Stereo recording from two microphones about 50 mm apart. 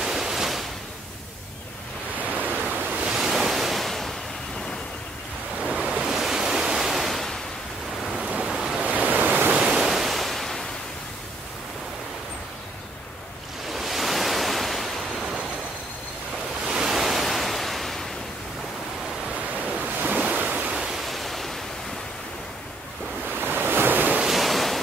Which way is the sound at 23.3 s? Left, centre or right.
Right.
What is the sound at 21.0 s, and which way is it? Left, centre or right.
Waves, centre.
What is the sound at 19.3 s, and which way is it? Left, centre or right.
Waves, right.